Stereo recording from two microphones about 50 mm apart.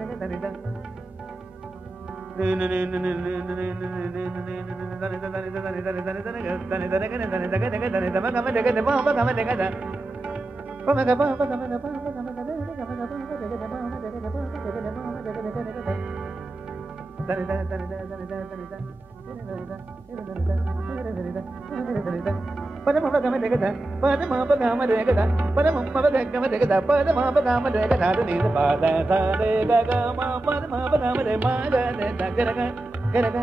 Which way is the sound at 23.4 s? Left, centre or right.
Centre.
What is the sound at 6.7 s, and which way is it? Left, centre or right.
Speech, right.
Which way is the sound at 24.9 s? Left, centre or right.
Right.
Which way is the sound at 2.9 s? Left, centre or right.
Centre.